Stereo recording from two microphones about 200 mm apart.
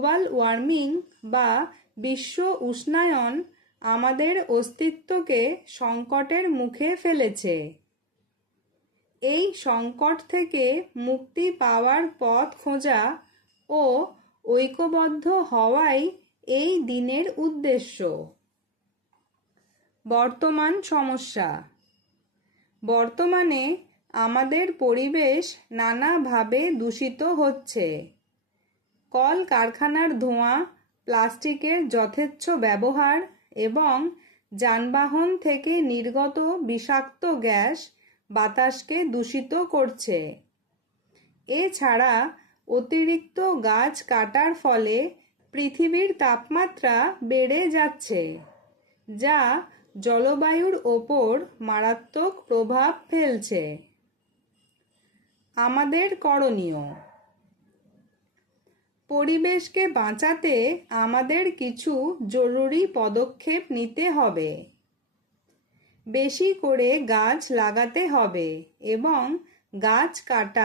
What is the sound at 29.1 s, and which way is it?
A woman's voice, 20° right (ahead or behind).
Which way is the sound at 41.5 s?
20° right (ahead or behind).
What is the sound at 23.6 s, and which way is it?
Speech, 20° right (ahead or behind).